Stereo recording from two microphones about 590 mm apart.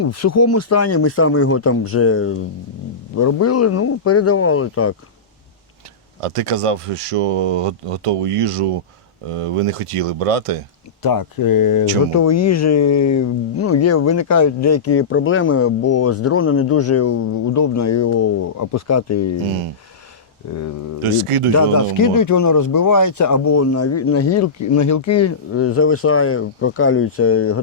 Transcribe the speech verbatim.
В сухому стані ми самі його там вже робили, ну, передавали так. А ти казав, що готову їжу ви не хотіли брати? Так, Чому? Готової їжі, ну, є, виникають деякі проблеми, бо з дрона не дуже удобно його опускати. Mm. Тобто скидують, да, воно, да, скидують, воно розбивається, або на, на, гілки, на гілки зависає, прокалюється.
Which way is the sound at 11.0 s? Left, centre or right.
Left.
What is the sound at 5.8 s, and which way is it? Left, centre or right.
Speech, right.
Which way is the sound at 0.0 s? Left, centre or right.
Left.